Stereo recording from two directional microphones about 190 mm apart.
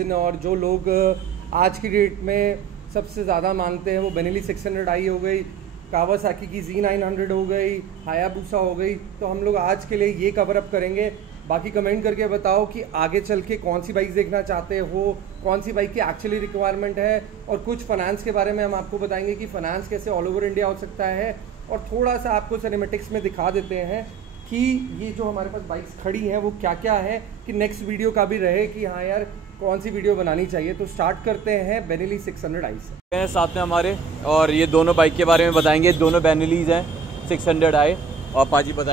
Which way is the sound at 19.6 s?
45° right (ahead or behind).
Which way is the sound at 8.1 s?
50° right (ahead or behind).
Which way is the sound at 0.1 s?
50° right (ahead or behind).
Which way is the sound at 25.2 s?
25° right (ahead or behind).